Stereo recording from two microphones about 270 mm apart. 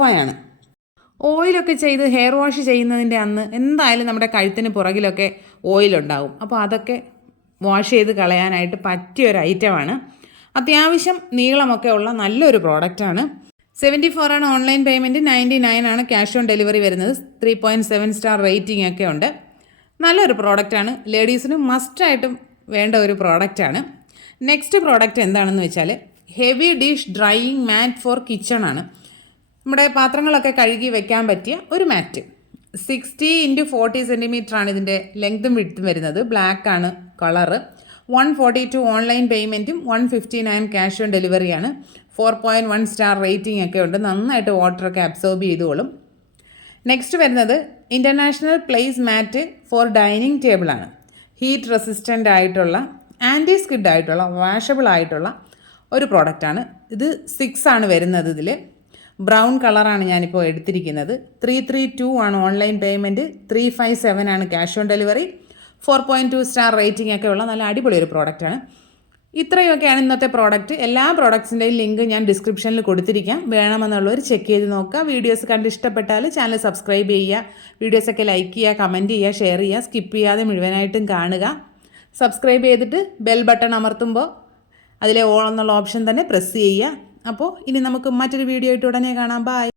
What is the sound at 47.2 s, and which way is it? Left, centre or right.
A woman's voice, left.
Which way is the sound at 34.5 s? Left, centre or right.
Left.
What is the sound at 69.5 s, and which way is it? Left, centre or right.
A woman's voice, left.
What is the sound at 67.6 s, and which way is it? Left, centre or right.
Speech, left.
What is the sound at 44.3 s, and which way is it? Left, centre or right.
A woman's voice, left.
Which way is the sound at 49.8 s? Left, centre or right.
Left.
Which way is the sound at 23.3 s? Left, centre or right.
Centre.